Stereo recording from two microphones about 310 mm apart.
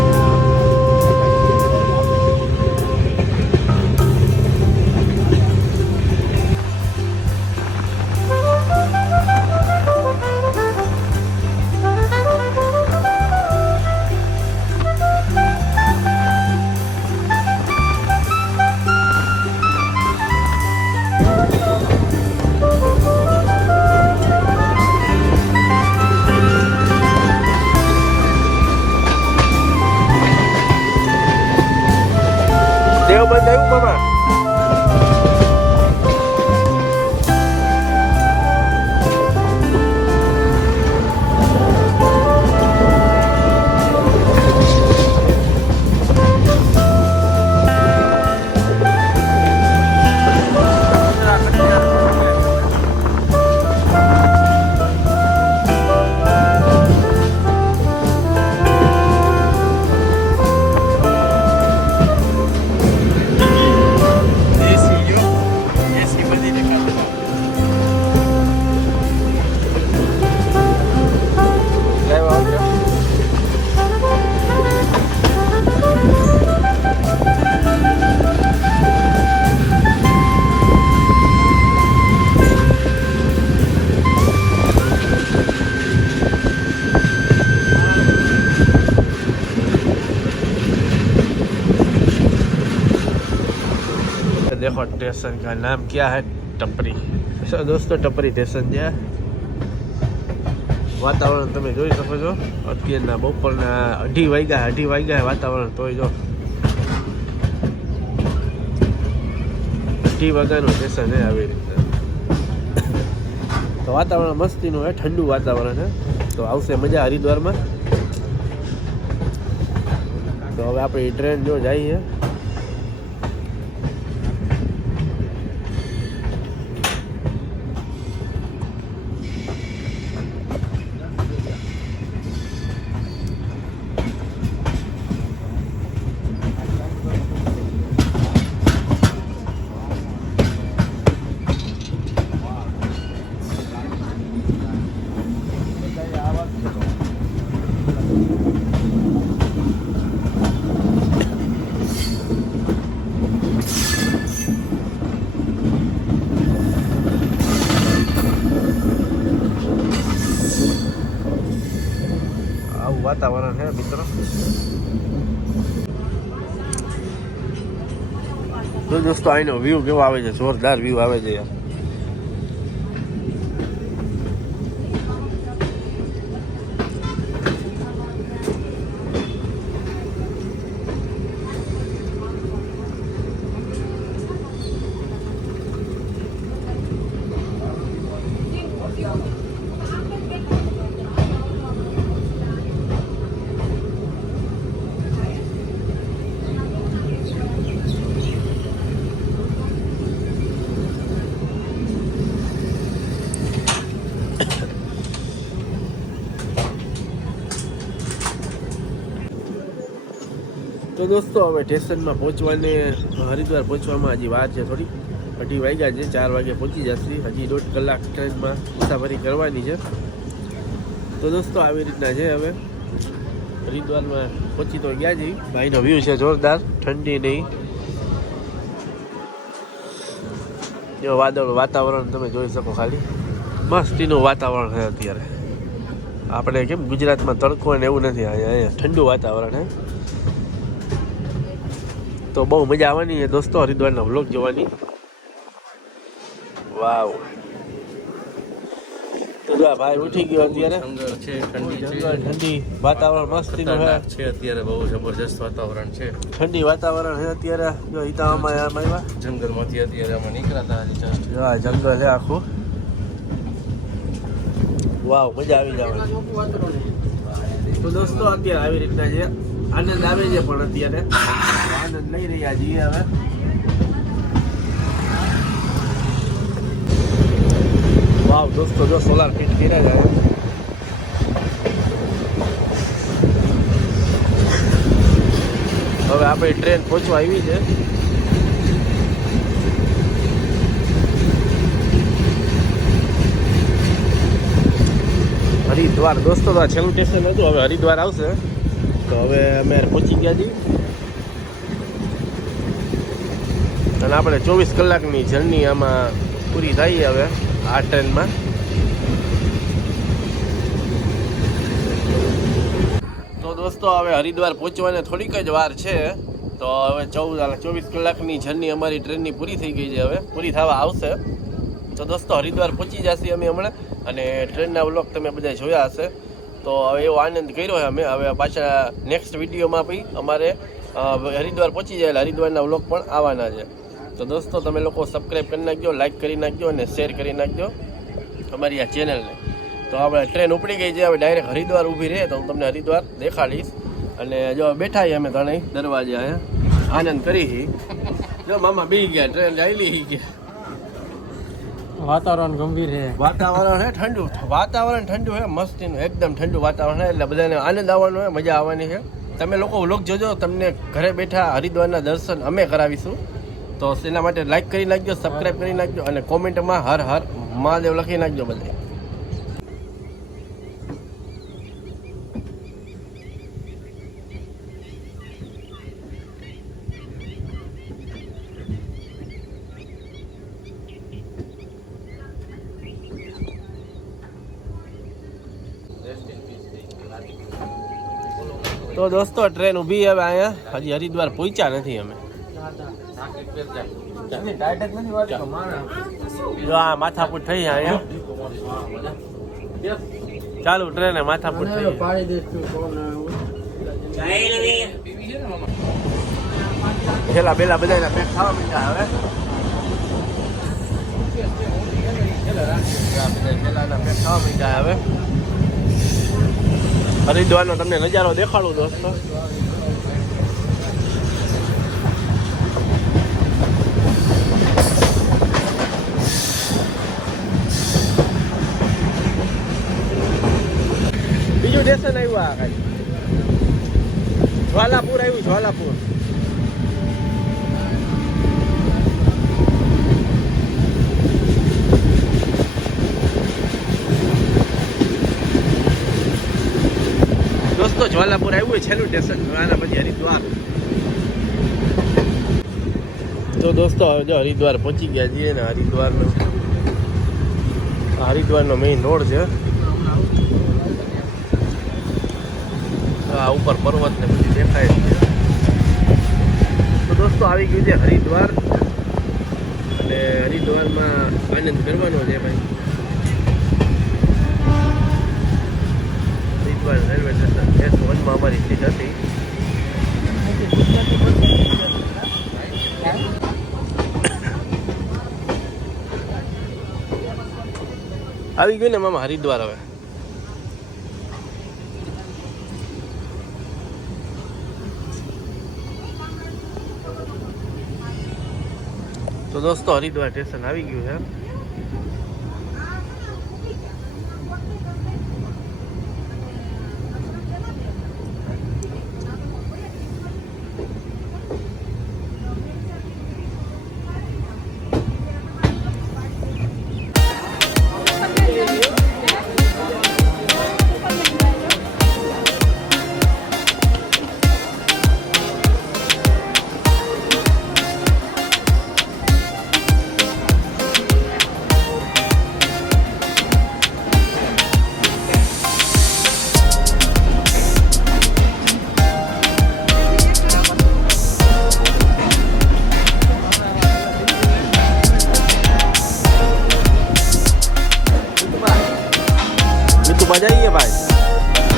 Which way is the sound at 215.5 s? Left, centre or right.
Centre.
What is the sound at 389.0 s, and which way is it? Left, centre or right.
Speech, centre.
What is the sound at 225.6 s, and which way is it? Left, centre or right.
Speech, left.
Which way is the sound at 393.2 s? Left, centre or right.
Centre.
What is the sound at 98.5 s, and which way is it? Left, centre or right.
Speech, centre.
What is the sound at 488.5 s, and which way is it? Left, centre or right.
Speech, centre.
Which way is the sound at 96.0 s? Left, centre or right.
Centre.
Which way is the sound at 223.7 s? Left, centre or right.
Centre.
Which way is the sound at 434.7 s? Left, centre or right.
Centre.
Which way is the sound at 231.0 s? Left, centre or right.
Centre.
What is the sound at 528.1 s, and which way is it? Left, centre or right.
Music, centre.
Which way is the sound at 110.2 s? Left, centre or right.
Centre.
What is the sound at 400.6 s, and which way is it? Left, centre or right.
Speech, centre.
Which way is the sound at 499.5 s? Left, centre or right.
Centre.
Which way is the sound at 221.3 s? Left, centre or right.
Centre.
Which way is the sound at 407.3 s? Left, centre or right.
Centre.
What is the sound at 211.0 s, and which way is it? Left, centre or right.
Speech, centre.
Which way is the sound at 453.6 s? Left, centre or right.
Left.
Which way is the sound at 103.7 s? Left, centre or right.
Centre.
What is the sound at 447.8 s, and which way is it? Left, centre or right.
Speech, centre.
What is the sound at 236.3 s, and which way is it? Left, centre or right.
Speech, centre.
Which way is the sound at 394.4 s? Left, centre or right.
Centre.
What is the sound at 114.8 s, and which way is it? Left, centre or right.
Speech, centre.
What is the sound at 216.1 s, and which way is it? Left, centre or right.
Speech, centre.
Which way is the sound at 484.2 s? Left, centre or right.
Centre.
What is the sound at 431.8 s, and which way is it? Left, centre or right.
Speech, centre.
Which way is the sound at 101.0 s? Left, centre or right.
Centre.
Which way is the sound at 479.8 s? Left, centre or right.
Centre.